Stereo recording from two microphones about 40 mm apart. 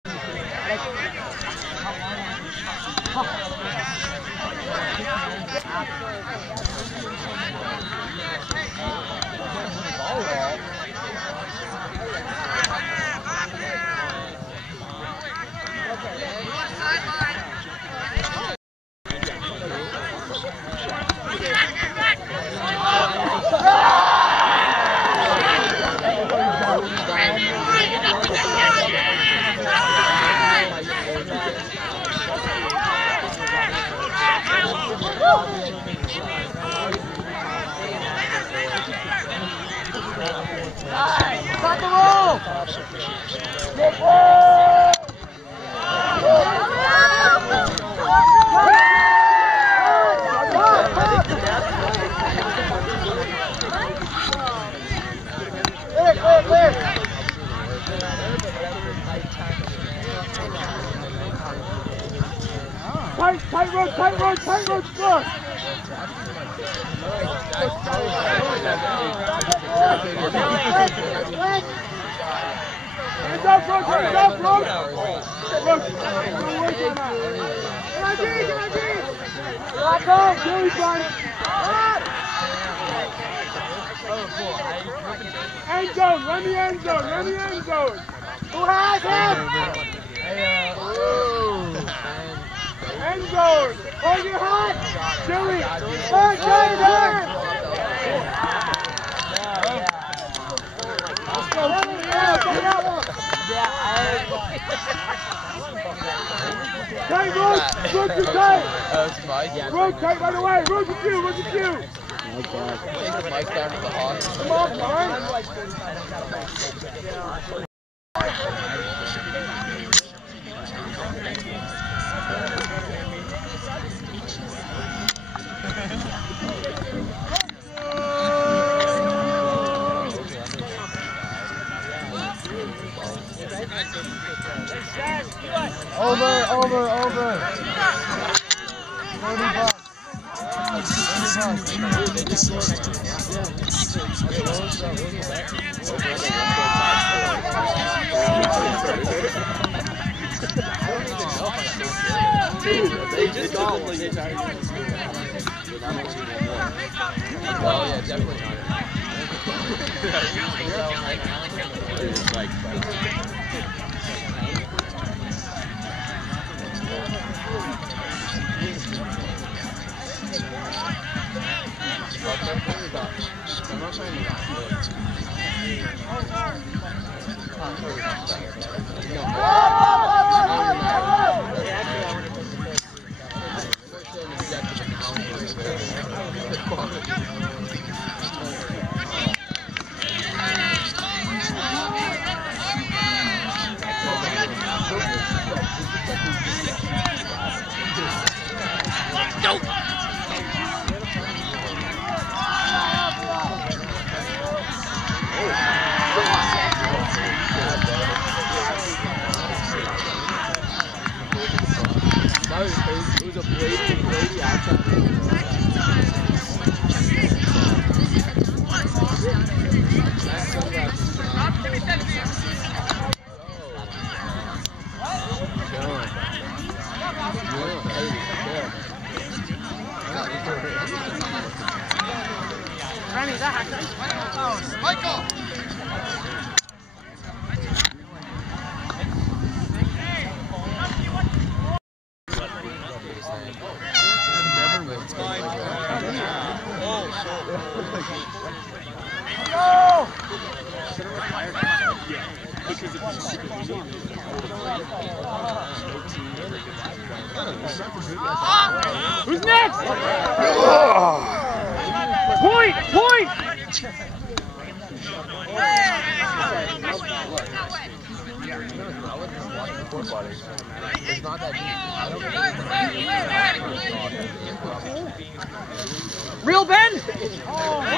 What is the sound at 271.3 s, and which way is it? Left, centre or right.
Speech, centre.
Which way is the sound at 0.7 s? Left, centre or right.
Centre.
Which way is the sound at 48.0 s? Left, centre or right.
Centre.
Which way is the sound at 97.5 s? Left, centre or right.
Centre.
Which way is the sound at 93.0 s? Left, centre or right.
Centre.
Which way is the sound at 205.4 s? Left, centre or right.
Centre.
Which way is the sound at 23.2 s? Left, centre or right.
Right.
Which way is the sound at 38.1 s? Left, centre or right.
Centre.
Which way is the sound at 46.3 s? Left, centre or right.
Centre.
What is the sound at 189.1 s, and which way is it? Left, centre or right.
Run, centre.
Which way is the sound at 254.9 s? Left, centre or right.
Centre.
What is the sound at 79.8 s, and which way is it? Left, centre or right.
Run, right.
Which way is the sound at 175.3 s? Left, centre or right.
Centre.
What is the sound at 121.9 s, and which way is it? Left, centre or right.
Run, centre.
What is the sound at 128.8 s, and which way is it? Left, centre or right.
Music, centre.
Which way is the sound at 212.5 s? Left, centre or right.
Centre.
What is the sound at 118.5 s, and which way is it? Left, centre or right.
Vehicle, centre.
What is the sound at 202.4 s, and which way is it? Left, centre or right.
Run, centre.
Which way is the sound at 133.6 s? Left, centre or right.
Centre.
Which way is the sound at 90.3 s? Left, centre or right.
Right.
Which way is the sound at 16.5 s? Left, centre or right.
Centre.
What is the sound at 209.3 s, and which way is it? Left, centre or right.
Run, centre.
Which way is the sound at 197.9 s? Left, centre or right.
Centre.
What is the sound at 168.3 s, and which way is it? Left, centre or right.
Music, centre.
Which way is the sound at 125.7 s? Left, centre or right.
Centre.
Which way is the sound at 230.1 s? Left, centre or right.
Centre.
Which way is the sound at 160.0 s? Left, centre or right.
Centre.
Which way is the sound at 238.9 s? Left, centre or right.
Centre.